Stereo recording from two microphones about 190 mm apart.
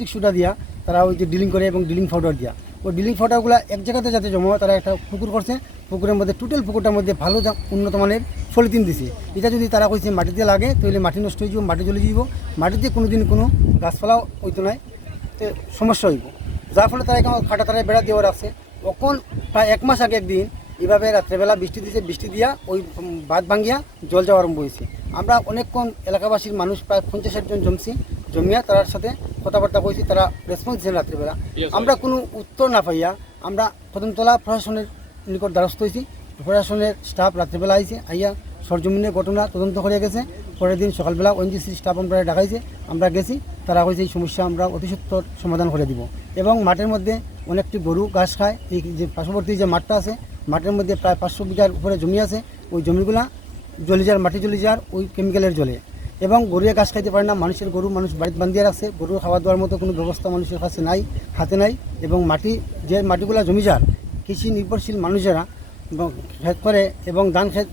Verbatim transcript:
soda দিয়া তারা ওই যে ডিলিং করে এবং ডিলিং পাউডার দিয়া ওই ডিলিং পাউডারগুলো এক জায়গাতে যাতে জমা হয় তারা একটা পুকুর করছে পুকুরের মধ্যে টোটাল পুকুরটার মধ্যে ভালো উন্নত মানের পলিথিন দিছে এটা যদি তারা কইছে মাটিতে লাগে তাহলে মাটি নষ্ট হয়ে যাব মাটি জ্বলে যাব মাটিতে কোনো দিন কোনো গাছপালাও হইতো নাই তো সমস্যা হইব যার ফলে তারা এখন খাটা তারা বেড়া দেওয়া রাখছে তখন প্রায় এক মাস আগে একদিন এইভাবে রাত্রেবেলা বৃষ্টি দিয়েছে বৃষ্টি দিয়া ওই বাঁধ ভাঙ্গিয়া জল যাওয়া আরম্ভ হয়েছে আমরা অনেকক্ষণ এলাকাবাসীর মানুষ প্রায় পঞ্চাশ ষাট জন জমছি জমিয়া তার সাথে কথাবার্তা কইছি তারা রেসপন্স দিয়েছেন রাত্রিবেলা আমরা কোনো উত্তর না পাইয়া আমরা কদমতলা প্রশাসনের নিকট দ্বারস্থ হয়েছি প্রশাসনের স্টাফ রাত্রিবেলা আইছে আইয়া সরজমিনের ঘটনা তদন্ত করে গেছে পরের দিন সকালবেলা ওএনজিসির স্টাফ আমরা ডাকাইছে আমরা গেছি তারা কইছে এই সমস্যা আমরা অতি সত্বর সমাধান করে দিব এবং মাঠের মধ্যে অনেকটি গরু ঘাস খায় এই যে পার্শ্ববর্তী যে মাঠটা আছে মাঠের মধ্যে প্রায় পাঁচশো বিঘার উপরে জমি আছে ওই জমিগুলা জ্বলে যাওয়ার মাটি জ্বলে যাওয়ার ওই কেমিক্যালের জলে এবং গরুয়ে ঘাস খাইতে পারে না মানুষের গরু মানুষ বাড়িতে বান্ধিয়ে রাখছে গরু খাওয়া দাওয়ার মতো কোনো ব্যবস্থা মানুষের কাছে নাই হাতে নাই এবং মাটি যে মাটিগুলা জমি যার কৃষি নির্ভরশীল মানুষেরা খেত করে এবং ধান খেত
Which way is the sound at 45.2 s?
10° left (ahead or behind).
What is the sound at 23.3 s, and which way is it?
Speech, 10° left (ahead or behind).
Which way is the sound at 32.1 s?
10° left (ahead or behind).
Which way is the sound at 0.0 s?
10° left (ahead or behind).